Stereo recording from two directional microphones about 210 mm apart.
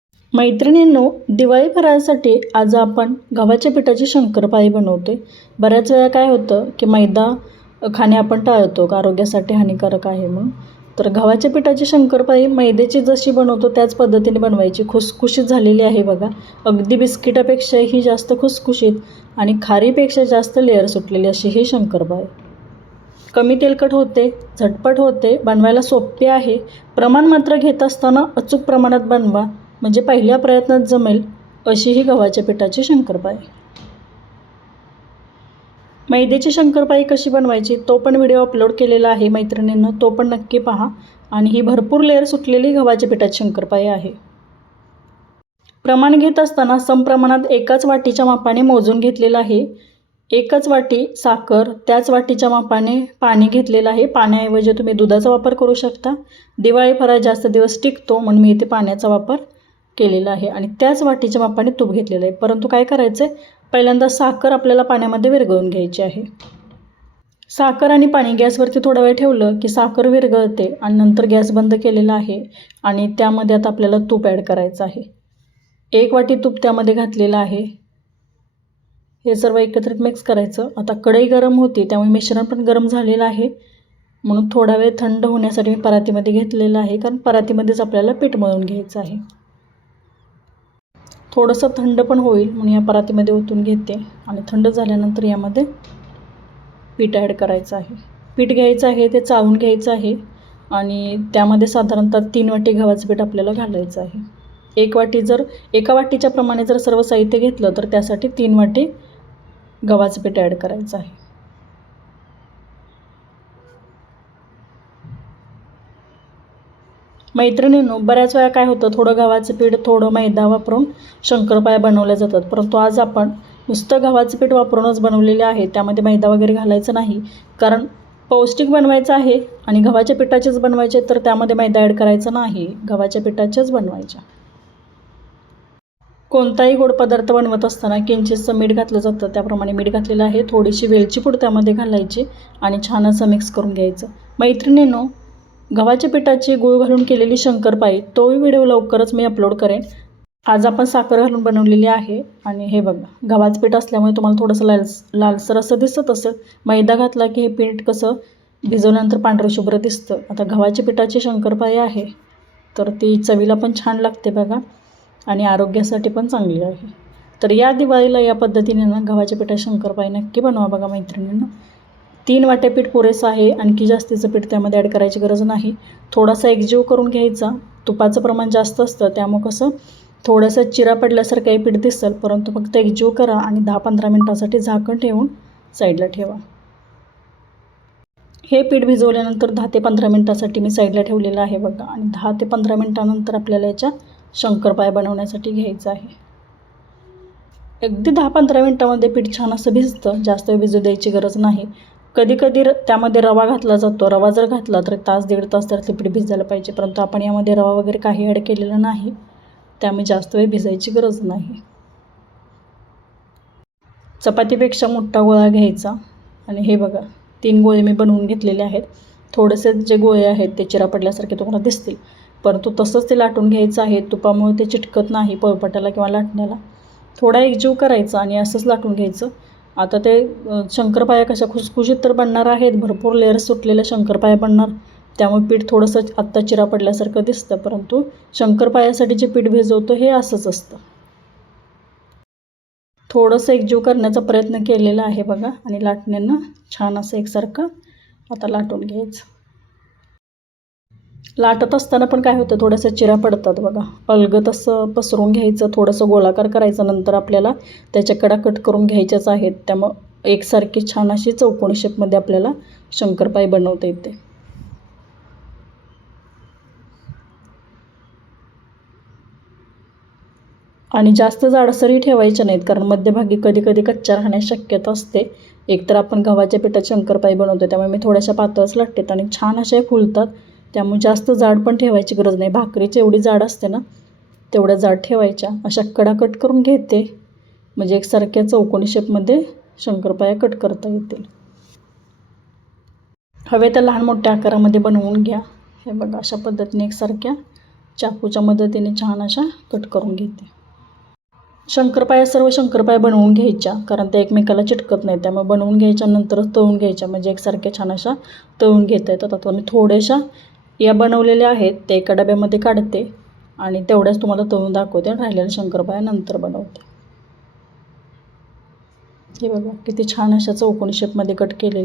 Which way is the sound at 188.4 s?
25° right (ahead or behind).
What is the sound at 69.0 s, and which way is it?
A woman's voice, 25° right (ahead or behind).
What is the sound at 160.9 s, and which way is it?
Speech, 20° right (ahead or behind).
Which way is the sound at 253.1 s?
25° right (ahead or behind).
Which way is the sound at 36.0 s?
25° right (ahead or behind).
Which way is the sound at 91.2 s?
25° right (ahead or behind).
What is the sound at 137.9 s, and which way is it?
Speech, 20° right (ahead or behind).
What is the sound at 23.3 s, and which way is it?
A woman's voice, 25° right (ahead or behind).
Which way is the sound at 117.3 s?
25° right (ahead or behind).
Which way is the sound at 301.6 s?
25° right (ahead or behind).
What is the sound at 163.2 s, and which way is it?
Speech, 25° right (ahead or behind).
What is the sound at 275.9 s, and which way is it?
Speech, 20° right (ahead or behind).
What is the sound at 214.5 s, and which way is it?
Speech, 20° right (ahead or behind).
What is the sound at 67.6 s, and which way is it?
A woman's voice, 25° right (ahead or behind).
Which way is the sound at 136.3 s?
25° right (ahead or behind).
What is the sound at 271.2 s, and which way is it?
A woman's voice, 20° right (ahead or behind).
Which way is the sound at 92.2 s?
20° right (ahead or behind).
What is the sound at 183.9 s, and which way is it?
A woman's voice, 20° right (ahead or behind).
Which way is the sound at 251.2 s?
25° right (ahead or behind).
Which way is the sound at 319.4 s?
25° right (ahead or behind).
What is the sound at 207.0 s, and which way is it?
Speech, 25° right (ahead or behind).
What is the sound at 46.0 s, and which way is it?
A woman's voice, 25° right (ahead or behind).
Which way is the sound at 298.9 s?
25° right (ahead or behind).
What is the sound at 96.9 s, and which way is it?
A woman's voice, 25° right (ahead or behind).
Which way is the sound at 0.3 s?
25° right (ahead or behind).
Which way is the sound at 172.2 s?
25° right (ahead or behind).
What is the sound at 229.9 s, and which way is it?
A woman's voice, 25° right (ahead or behind).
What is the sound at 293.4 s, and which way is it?
Speech, 25° right (ahead or behind).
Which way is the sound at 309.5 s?
25° right (ahead or behind).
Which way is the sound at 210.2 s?
25° right (ahead or behind).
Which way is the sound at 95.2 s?
25° right (ahead or behind).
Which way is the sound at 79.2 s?
25° right (ahead or behind).